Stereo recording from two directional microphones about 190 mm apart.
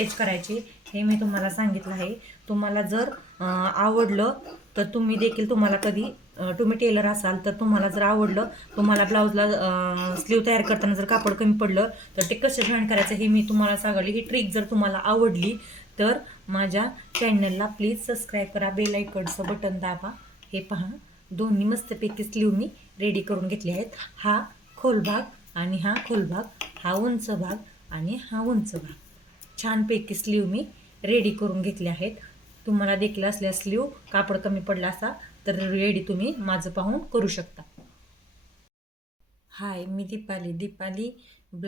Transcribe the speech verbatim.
तेच करायचे हे मी तुम्हाला सांगितलं आहे. तुम्हाला जर आवडलं तर तुम्ही देखील तुम्हाला कधी तुम्ही टेलर असाल तर तुम्हाला जर आवडलं तुम्हाला ब्लाऊजला स्लीव तयार करताना जर कापड कमी पडलं तर ते कसं जॉईन करायचं हे मी तुम्हाला सांगितलं. ही ट्रिक जर तुम्हाला आवडली तर माझ्या चॅनलला प्लीज सबस्क्राईब करा, बेल आयकॉनचं बटन दाबा. हे पहा दोन्ही मस्तपैकी स्लीव मी रेडी करून घेतले आहेत. हा खोल भाग आणि हा खोल भाग, हा उंच भाग आणि हा उंच भाग, छानपैकी स्लीव मी रेडी करून घेतले आहेत. तुम्हाला देखील असल्या स्लीव कापड कमी पडला असा तर रेडी तुम्ही माझं पाहून करू शकता. हाय, मी दीपाली दीपाली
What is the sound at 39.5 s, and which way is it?
Speech, 25° right (ahead or behind).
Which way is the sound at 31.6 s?
35° right (ahead or behind).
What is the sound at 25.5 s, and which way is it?
Speech, 35° right (ahead or behind).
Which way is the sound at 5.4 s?
35° right (ahead or behind).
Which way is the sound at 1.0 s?
35° right (ahead or behind).